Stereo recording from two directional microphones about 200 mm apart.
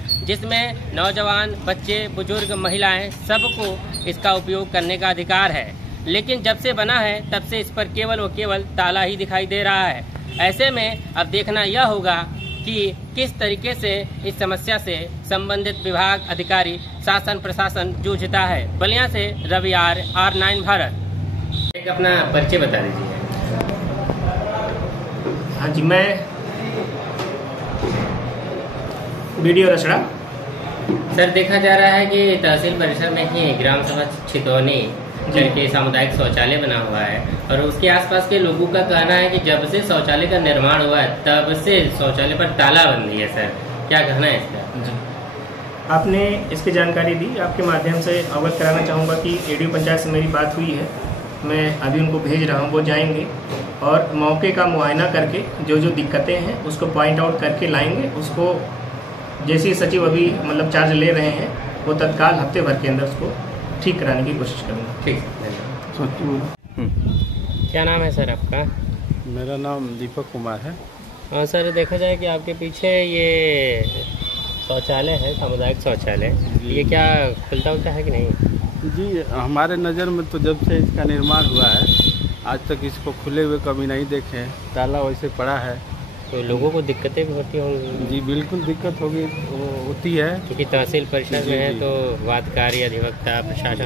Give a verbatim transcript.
जिसमें नौजवान, बच्चे, बुजुर्ग, महिलाएं सबको इसका उपयोग करने का अधिकार है। लेकिन जब से बना है तब से इस पर केवल और केवल ताला ही दिखाई दे रहा है। ऐसे में अब देखना यह होगा कि किस तरीके से इस समस्या से संबंधित विभाग, अधिकारी, शासन प्रशासन जूझता है। बलिया से Ravi are, are nine Bharat. एक अपना परिचय बता दीजिए। हाँ जी, मैं वीडियो रचना। सर, देखा जा रहा है कि तहसील परिसर में ही ग्राम सभा छितौनी के सामुदायिक शौचालय बना हुआ है और उसके आसपास के लोगों का कहना है कि जब से शौचालय का निर्माण हुआ है तब से शौचालय पर ताला बंद है। सर, क्या कहना है इसका? जी, आपने इसकी जानकारी दी, आपके माध्यम से अवगत कराना चाहूँगा कि एडीओ पंचायत से मेरी बात हुई है। मैं अभी उनको भेज रहा हूँ, वो जाएंगे और मौके का मुआयना करके जो जो दिक्कतें हैं उसको पॉइंट आउट करके लाएंगे। उसको जैसे सचिव अभी मतलब चार्ज ले रहे हैं वो तत्काल हफ्ते भर के अंदर उसको ठीक कराने की कोशिश करूँगा। ठीक है। क्या नाम है सर आपका? मेरा नाम दीपक कुमार है। हाँ सर, देखा जाए कि आपके पीछे ये शौचालय है, सामुदायिक शौचालय, ये क्या खुलता उलता है कि नहीं? जी, हमारे नज़र में तो जब से इसका निर्माण हुआ है आज तक इसको खुले हुए कभी नहीं देखे। ताला वैसे पड़ा है तो लोगों को दिक्कतें भी होती होंगी? जी बिल्कुल दिक्कत होगी, होती है, क्योंकि तहसील परिषद में है तो वादकारी, अधिवक्ता, प्रशासन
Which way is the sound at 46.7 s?
Centre (ahead or behind).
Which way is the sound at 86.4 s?
35° right (ahead or behind).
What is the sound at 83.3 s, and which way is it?
Speech, 5° left (ahead or behind).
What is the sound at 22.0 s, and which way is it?
Speech, 60° right (ahead or behind).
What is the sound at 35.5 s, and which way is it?
Speech, 60° right (ahead or behind).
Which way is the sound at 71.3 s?
40° right (ahead or behind).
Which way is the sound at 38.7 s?
55° right (ahead or behind).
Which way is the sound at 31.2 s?
60° right (ahead or behind).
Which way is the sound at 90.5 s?
40° right (ahead or behind).